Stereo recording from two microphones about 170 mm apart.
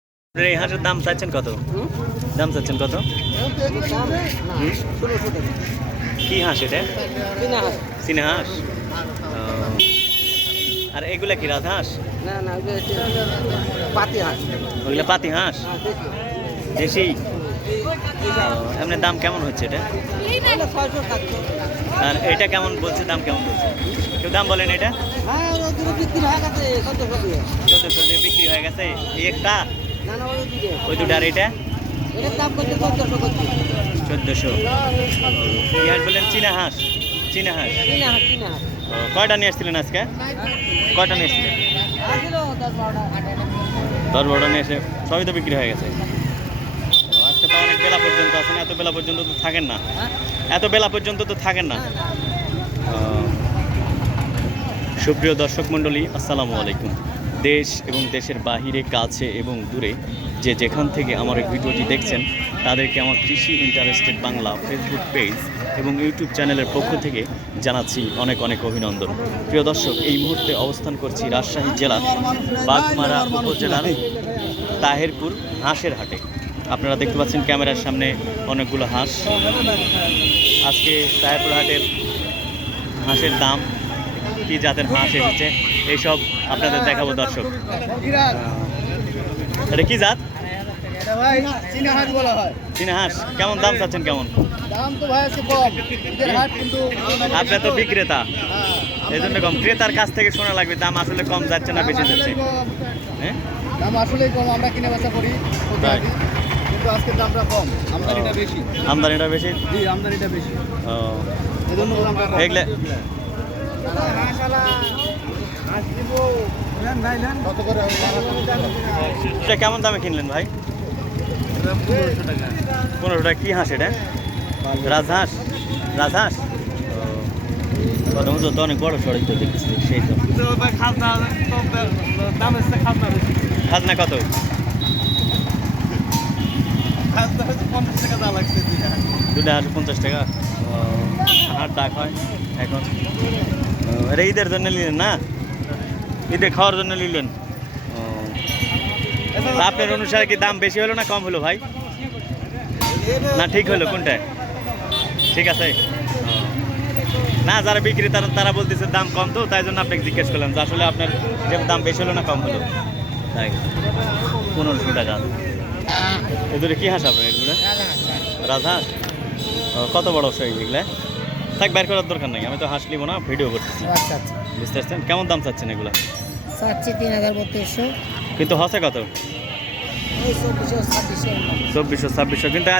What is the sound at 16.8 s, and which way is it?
Speech, 10° right (ahead or behind).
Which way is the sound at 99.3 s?
5° left (ahead or behind).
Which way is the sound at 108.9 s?
10° left (ahead or behind).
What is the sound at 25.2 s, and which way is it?
Speech, 30° right (ahead or behind).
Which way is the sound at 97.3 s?
5° left (ahead or behind).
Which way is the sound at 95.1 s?
25° left (ahead or behind).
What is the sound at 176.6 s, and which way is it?
Speech, 75° left (ahead or behind).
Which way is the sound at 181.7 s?
15° left (ahead or behind).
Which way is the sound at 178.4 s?
5° left (ahead or behind).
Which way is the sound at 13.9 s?
15° left (ahead or behind).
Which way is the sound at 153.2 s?
10° left (ahead or behind).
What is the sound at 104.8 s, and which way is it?
Speech, 30° left (ahead or behind).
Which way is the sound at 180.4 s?
50° left (ahead or behind).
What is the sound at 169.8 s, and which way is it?
Speech, 10° left (ahead or behind).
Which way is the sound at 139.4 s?
10° left (ahead or behind).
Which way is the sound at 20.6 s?
30° right (ahead or behind).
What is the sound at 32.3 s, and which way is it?
Speech, 30° right (ahead or behind).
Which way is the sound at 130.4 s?
20° left (ahead or behind).